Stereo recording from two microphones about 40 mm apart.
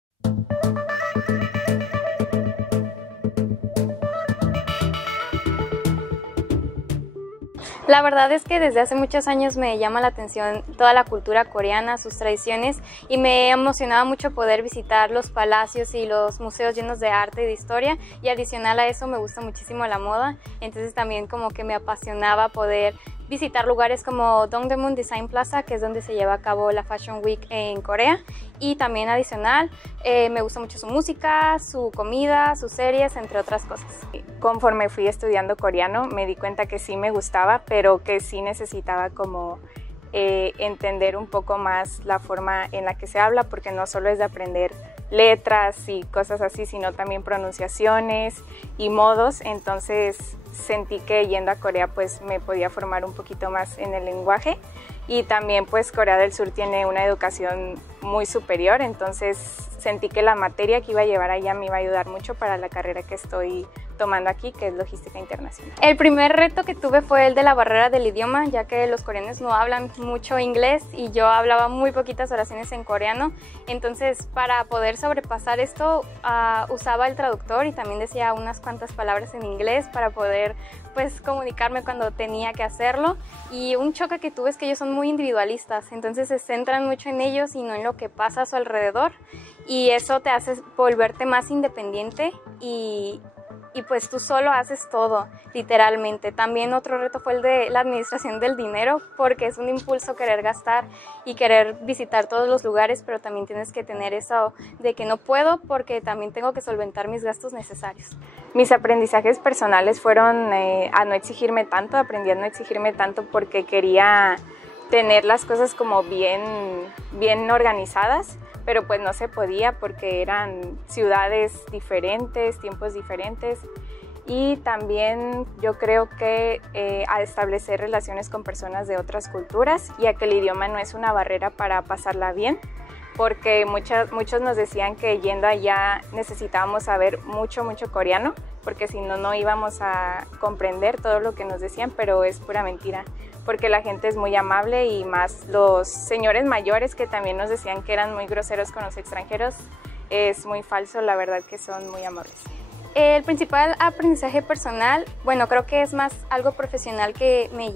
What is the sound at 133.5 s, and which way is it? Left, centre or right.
A woman's voice, left.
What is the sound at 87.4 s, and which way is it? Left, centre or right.
Speech, left.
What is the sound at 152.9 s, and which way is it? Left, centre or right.
Speech, left.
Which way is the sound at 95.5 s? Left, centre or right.
Left.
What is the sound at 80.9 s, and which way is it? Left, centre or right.
A woman's voice, left.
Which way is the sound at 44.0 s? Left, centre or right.
Left.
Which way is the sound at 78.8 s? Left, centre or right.
Left.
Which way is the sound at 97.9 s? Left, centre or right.
Left.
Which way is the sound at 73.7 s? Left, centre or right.
Left.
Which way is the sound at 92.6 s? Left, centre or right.
Left.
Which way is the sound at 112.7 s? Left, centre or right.
Left.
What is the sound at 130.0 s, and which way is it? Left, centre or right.
A woman's voice, left.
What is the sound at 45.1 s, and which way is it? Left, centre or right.
A woman's voice, left.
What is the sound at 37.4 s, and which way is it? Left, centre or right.
A woman's voice, left.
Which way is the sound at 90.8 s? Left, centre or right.
Left.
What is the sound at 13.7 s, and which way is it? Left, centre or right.
A woman's voice, left.